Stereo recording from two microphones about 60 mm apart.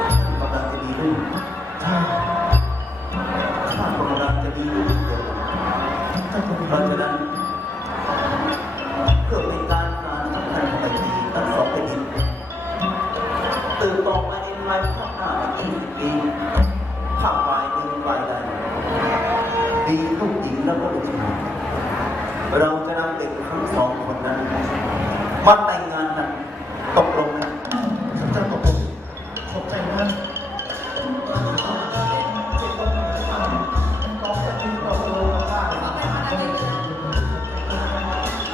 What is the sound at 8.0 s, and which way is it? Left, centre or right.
Music, right.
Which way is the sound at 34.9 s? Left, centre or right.
Right.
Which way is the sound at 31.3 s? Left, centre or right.
Right.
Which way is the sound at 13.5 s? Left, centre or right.
Right.